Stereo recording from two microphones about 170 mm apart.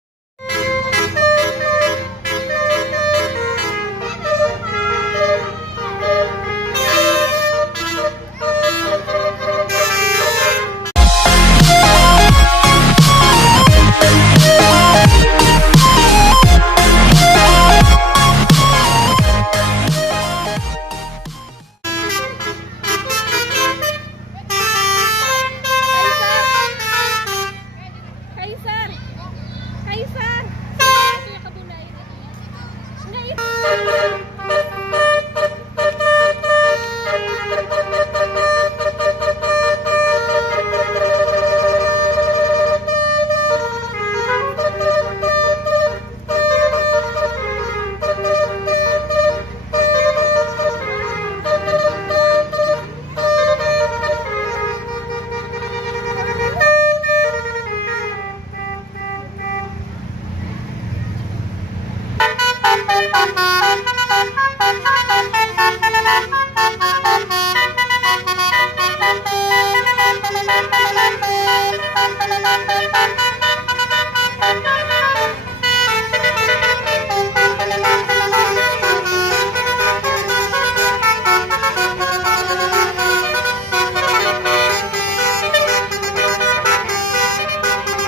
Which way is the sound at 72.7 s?
Centre (ahead or behind).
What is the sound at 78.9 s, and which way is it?
Vehicle, 15° right (ahead or behind).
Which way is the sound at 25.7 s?
Centre (ahead or behind).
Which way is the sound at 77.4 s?
Centre (ahead or behind).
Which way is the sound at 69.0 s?
5° right (ahead or behind).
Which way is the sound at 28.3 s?
90° right.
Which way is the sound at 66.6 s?
20° right (ahead or behind).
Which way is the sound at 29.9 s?
85° right.